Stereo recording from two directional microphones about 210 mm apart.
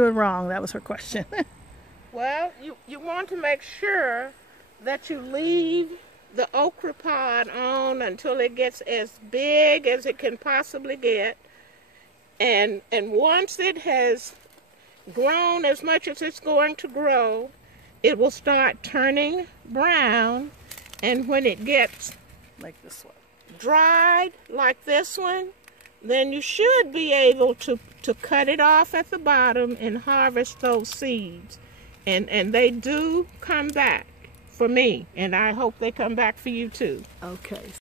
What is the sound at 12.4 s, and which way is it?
Speech, 45° right (ahead or behind).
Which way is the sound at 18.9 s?
50° right (ahead or behind).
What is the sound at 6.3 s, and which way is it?
Speech, 45° right (ahead or behind).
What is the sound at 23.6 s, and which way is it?
A woman's voice, 40° right (ahead or behind).